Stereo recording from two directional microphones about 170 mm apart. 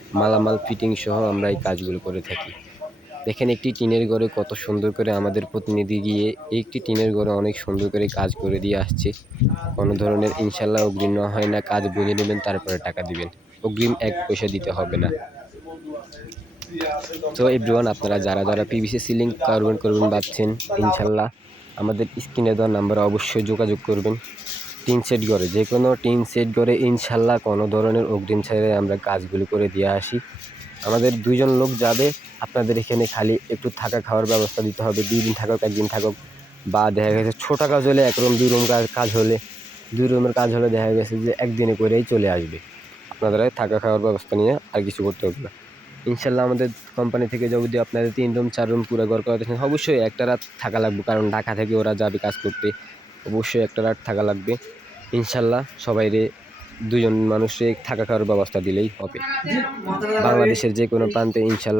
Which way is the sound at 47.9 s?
Centre (ahead or behind).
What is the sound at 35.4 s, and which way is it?
Speech, 10° left (ahead or behind).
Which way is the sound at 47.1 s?
15° right (ahead or behind).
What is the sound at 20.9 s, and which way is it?
Speech, 10° left (ahead or behind).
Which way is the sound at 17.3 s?
Centre (ahead or behind).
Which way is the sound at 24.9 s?
Centre (ahead or behind).